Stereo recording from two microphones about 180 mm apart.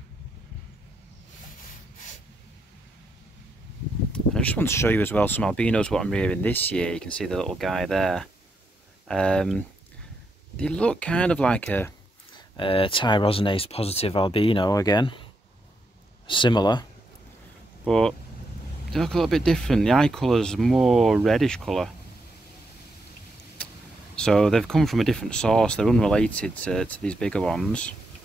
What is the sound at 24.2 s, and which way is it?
Speech, 5° left (ahead or behind).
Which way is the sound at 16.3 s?
25° left (ahead or behind).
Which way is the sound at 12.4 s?
30° left (ahead or behind).